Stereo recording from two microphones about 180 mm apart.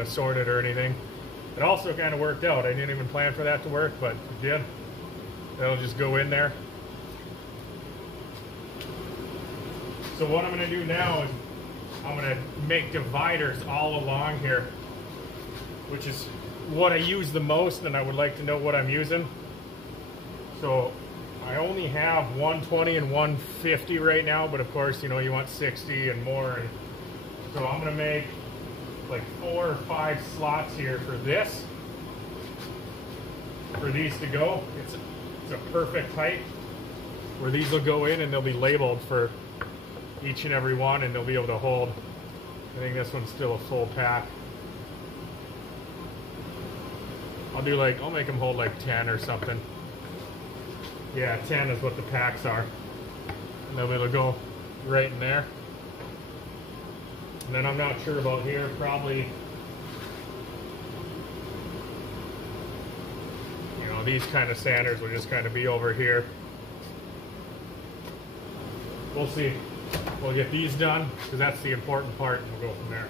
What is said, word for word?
sorted or anything. It also kind of worked out. I didn't even plan for that to work, but it did. That'll just go in there. So what I'm going to do now is I'm going to make dividers all along here, which is what I use the most, and I would like to know what I'm using. So I only have one twenty and one fifty right now, but of course, you know, you want sixty and more. And so I'm going to make like four or five slots here for this, for these to go. It's a, it's a perfect height where these will go in, and they'll be labeled for each and every one, and they'll be able to hold. I think this one's still a full pack. I'll do like, I'll make them hold like ten or something. Yeah, ten is what the packs are. And then it'll go right in there. And then I'm not sure about here, probably, you know, these kind of sanders will just kind of be over here. We'll see. We'll get these done, because that's the important part, and we'll go from there.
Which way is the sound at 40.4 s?
25° left (ahead or behind).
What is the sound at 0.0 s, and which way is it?
A man's voice, 20° left (ahead or behind).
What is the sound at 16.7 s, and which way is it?
A man's voice, 20° left (ahead or behind).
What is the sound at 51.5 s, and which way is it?
Speech, 15° left (ahead or behind).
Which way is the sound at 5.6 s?
20° left (ahead or behind).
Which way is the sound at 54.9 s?
30° left (ahead or behind).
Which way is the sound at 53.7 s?
25° left (ahead or behind).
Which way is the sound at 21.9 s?
20° left (ahead or behind).